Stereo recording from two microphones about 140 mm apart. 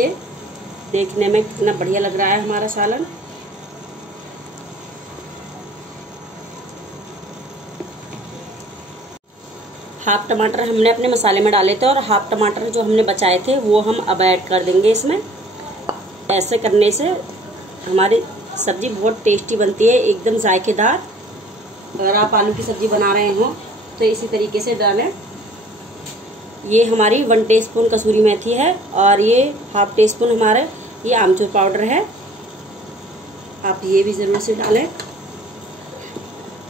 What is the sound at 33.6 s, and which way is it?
A woman's voice, 80° right.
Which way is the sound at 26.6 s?
55° right (ahead or behind).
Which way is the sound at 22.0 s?
85° right.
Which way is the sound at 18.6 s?
55° right (ahead or behind).